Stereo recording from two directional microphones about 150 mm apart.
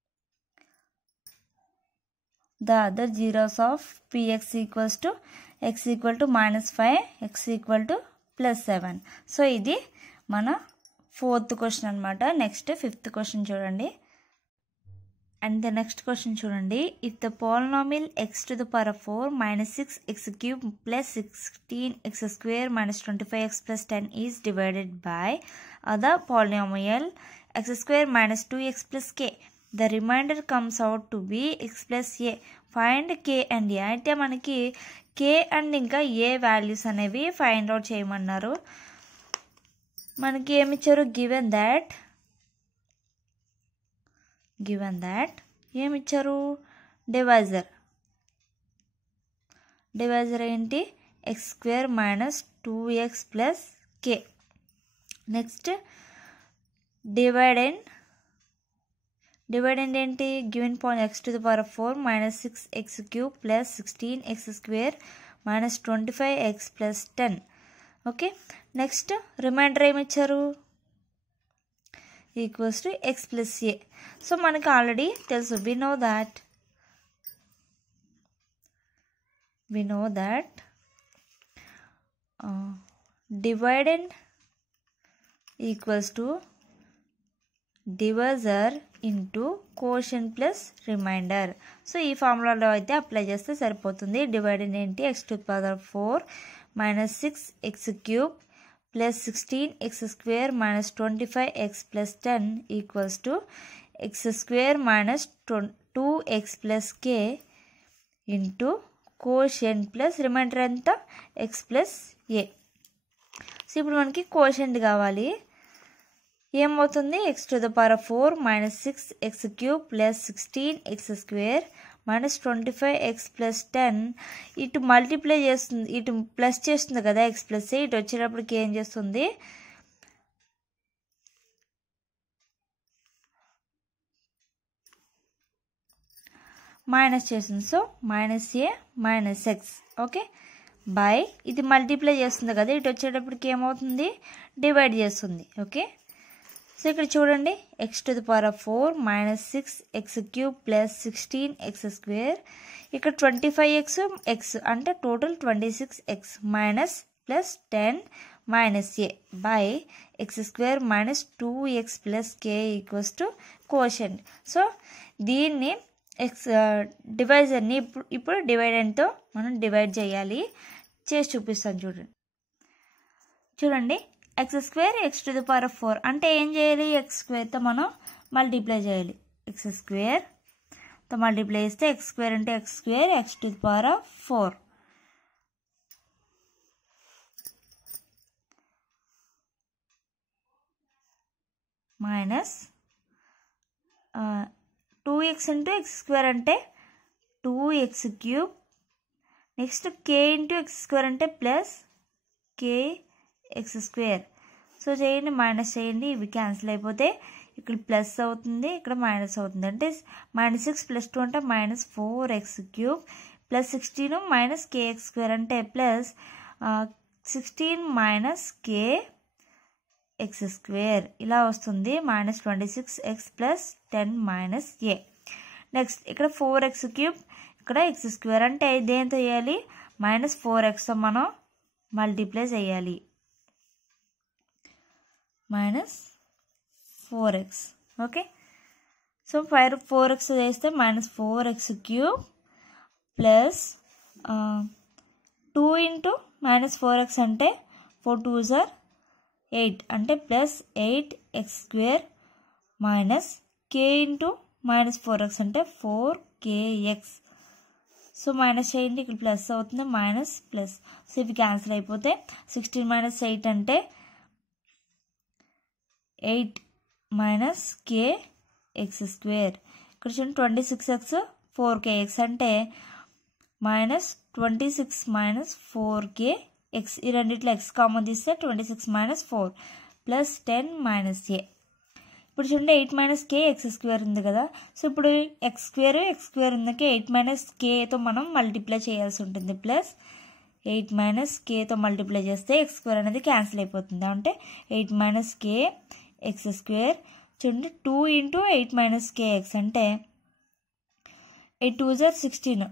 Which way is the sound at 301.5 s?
50° left (ahead or behind).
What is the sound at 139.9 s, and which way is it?
A woman's voice, 10° right (ahead or behind).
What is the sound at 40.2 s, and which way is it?
Speech, 5° right (ahead or behind).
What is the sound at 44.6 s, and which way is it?
Speech, 5° right (ahead or behind).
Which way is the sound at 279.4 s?
35° left (ahead or behind).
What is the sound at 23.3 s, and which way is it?
Speech, centre (ahead or behind).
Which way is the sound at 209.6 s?
15° right (ahead or behind).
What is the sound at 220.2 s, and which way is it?
Speech, 20° right (ahead or behind).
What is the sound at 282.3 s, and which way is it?
A woman's voice, 45° left (ahead or behind).